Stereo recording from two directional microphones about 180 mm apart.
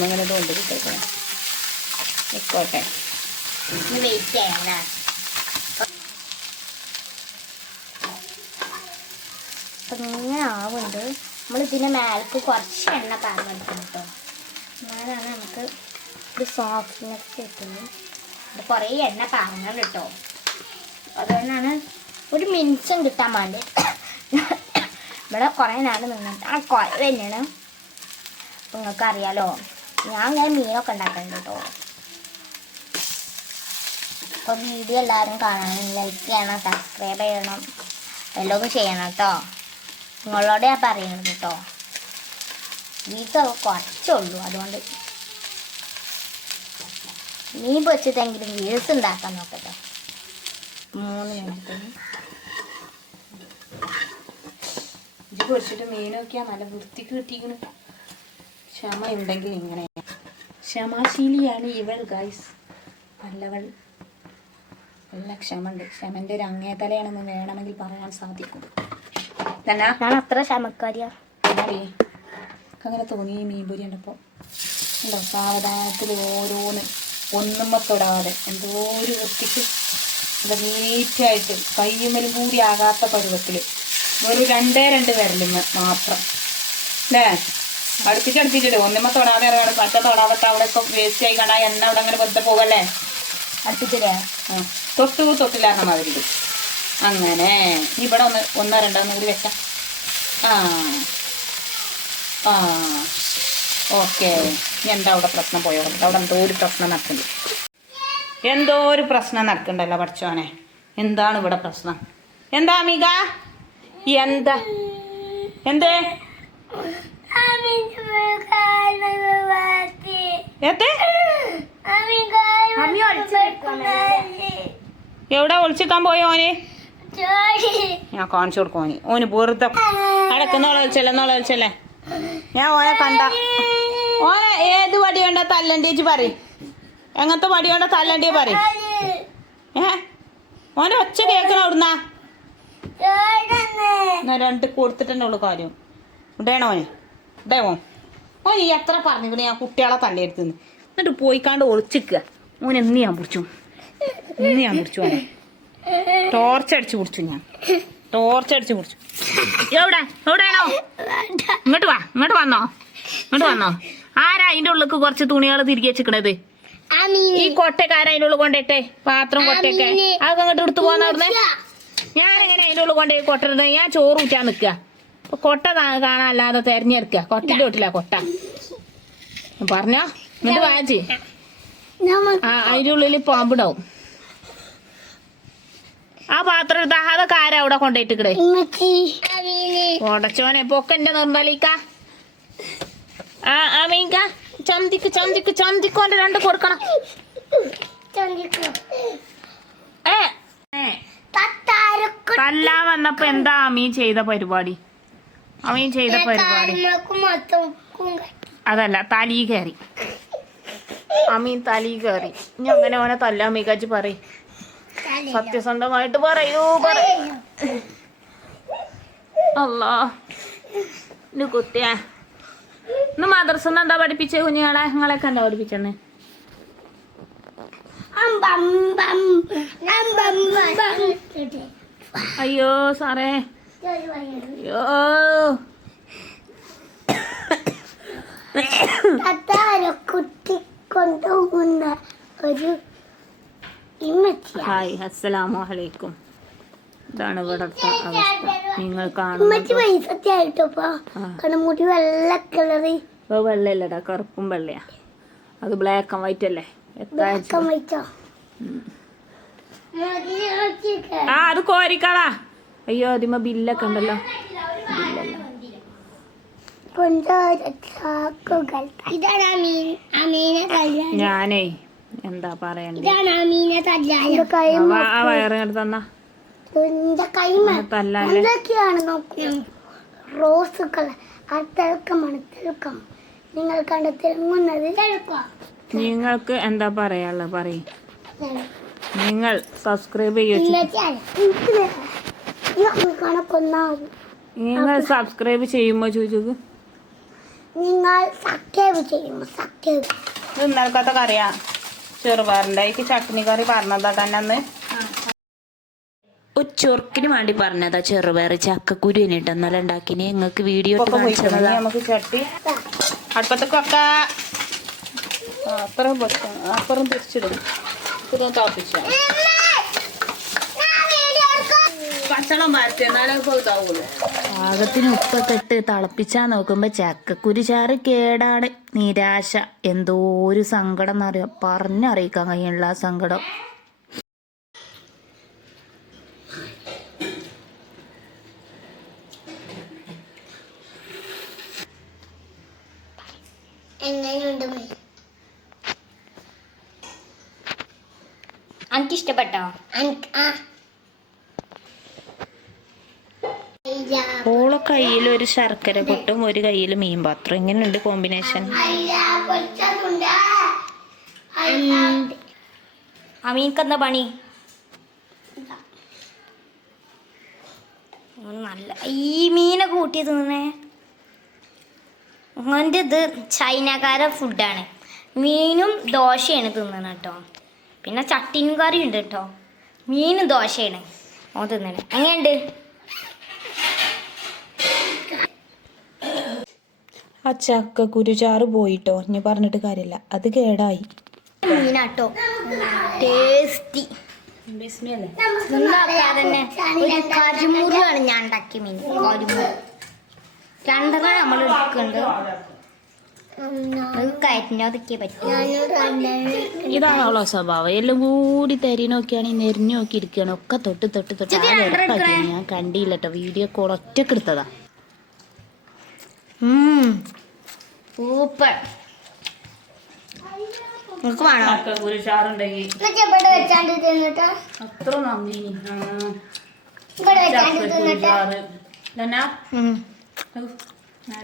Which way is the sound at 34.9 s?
20° left (ahead or behind).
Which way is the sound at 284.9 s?
35° right (ahead or behind).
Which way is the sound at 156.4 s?
10° right (ahead or behind).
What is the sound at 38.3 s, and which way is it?
Speech, centre (ahead or behind).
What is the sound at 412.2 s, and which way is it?
A woman's voice, 45° left (ahead or behind).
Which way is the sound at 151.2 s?
40° left (ahead or behind).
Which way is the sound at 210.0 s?
15° left (ahead or behind).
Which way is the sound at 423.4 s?
45° right (ahead or behind).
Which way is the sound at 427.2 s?
45° right (ahead or behind).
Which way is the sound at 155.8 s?
40° right (ahead or behind).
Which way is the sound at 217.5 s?
10° left (ahead or behind).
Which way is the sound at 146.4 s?
20° left (ahead or behind).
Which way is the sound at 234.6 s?
5° left (ahead or behind).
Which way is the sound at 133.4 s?
Centre (ahead or behind).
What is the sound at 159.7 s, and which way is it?
A child's voice, 5° right (ahead or behind).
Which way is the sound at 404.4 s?
40° left (ahead or behind).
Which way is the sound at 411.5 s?
65° left (ahead or behind).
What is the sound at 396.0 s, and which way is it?
A woman's voice, 40° left (ahead or behind).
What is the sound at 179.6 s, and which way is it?
Speech, 20° left (ahead or behind).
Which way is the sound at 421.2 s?
60° left (ahead or behind).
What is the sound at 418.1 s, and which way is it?
A woman's voice, 45° left (ahead or behind).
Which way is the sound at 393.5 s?
70° left (ahead or behind).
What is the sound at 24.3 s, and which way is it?
Cough, 10° left (ahead or behind).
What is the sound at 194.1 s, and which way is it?
A woman's voice, 20° left (ahead or behind).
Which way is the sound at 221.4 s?
10° left (ahead or behind).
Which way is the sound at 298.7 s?
Centre (ahead or behind).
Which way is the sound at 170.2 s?
10° left (ahead or behind).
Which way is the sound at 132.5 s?
15° left (ahead or behind).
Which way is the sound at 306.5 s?
60° left (ahead or behind).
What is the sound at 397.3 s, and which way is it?
A woman's voice, 55° left (ahead or behind).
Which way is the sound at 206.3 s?
55° right (ahead or behind).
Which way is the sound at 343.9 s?
5° right (ahead or behind).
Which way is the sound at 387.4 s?
40° left (ahead or behind).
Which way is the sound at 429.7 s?
65° left (ahead or behind).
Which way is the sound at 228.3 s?
5° right (ahead or behind).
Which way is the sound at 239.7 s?
Centre (ahead or behind).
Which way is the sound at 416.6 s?
55° left (ahead or behind).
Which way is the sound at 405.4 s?
55° right (ahead or behind).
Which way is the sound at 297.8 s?
15° left (ahead or behind).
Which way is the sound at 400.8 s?
50° left (ahead or behind).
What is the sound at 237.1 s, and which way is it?
Cough, 5° left (ahead or behind).